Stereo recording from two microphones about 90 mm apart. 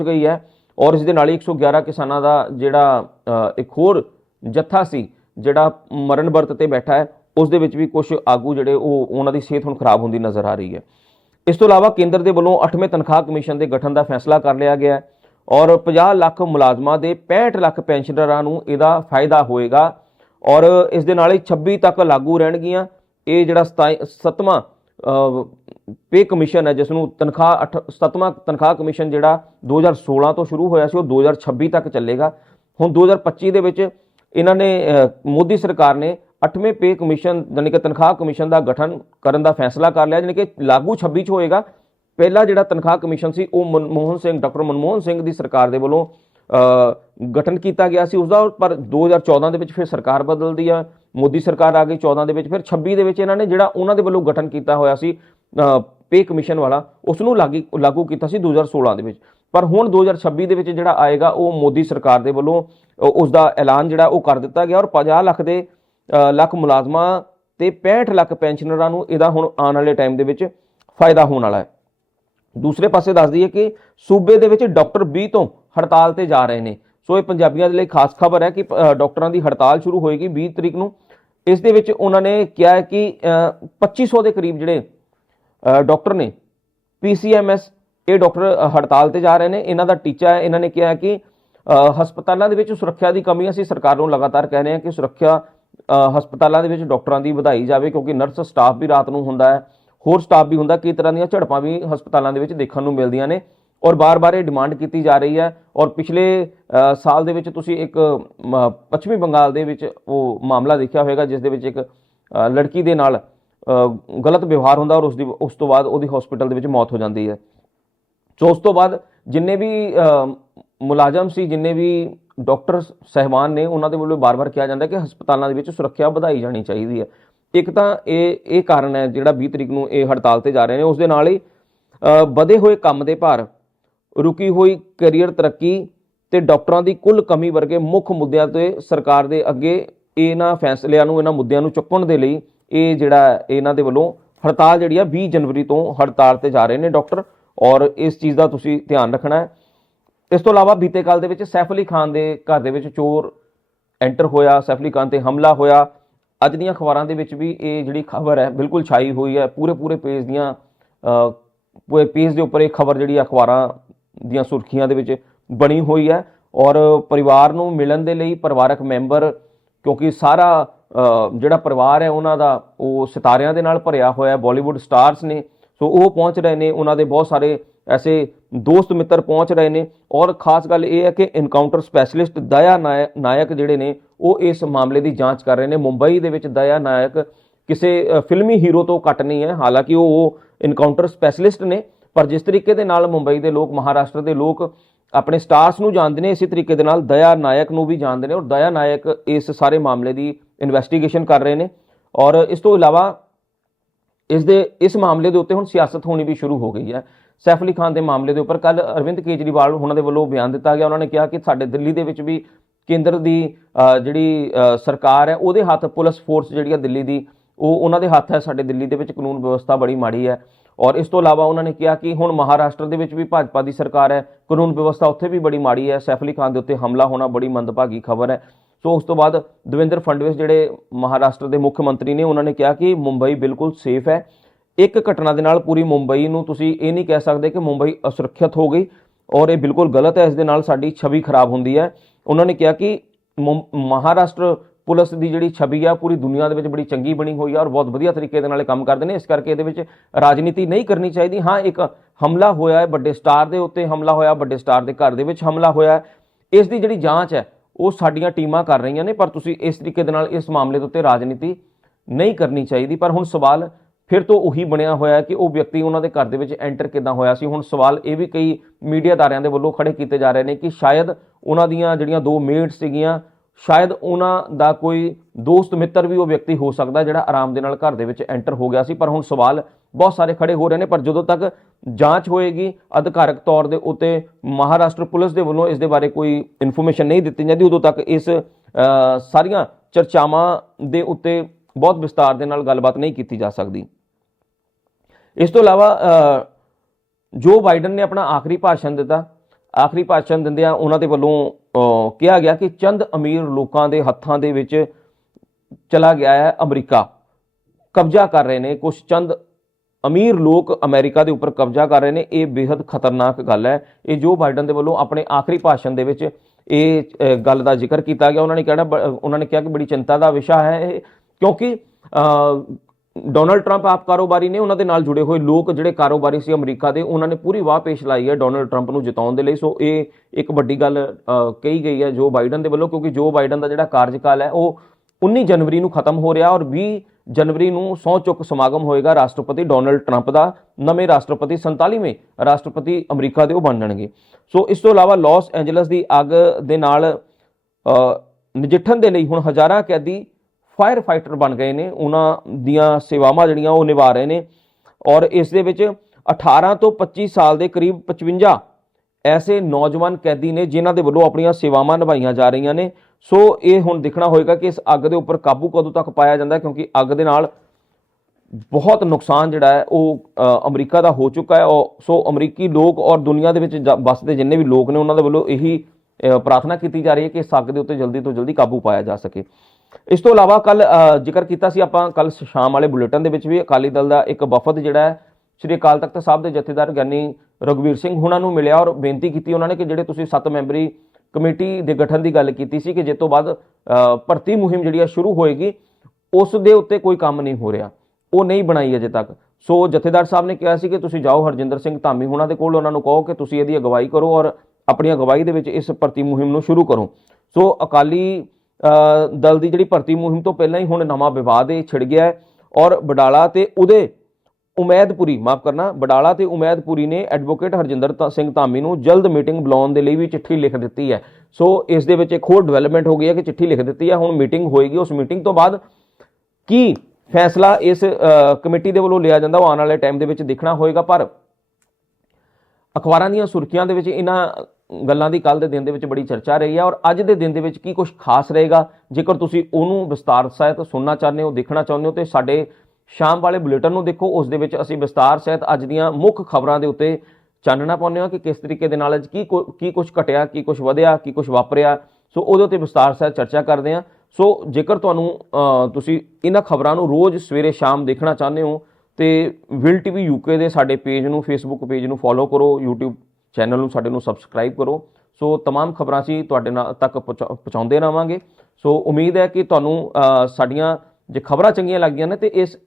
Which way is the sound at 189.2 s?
15° left (ahead or behind).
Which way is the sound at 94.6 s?
15° left (ahead or behind).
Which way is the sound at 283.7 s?
15° left (ahead or behind).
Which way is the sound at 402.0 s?
20° left (ahead or behind).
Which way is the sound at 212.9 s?
15° left (ahead or behind).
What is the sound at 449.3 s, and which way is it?
Speech, 15° left (ahead or behind).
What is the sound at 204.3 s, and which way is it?
Speech, 10° left (ahead or behind).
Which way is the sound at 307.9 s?
15° left (ahead or behind).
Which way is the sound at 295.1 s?
10° left (ahead or behind).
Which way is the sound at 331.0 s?
15° left (ahead or behind).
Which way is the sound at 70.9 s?
15° left (ahead or behind).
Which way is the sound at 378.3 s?
15° left (ahead or behind).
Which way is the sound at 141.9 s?
15° left (ahead or behind).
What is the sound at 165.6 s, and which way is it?
Speech, 15° left (ahead or behind).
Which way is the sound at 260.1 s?
15° left (ahead or behind).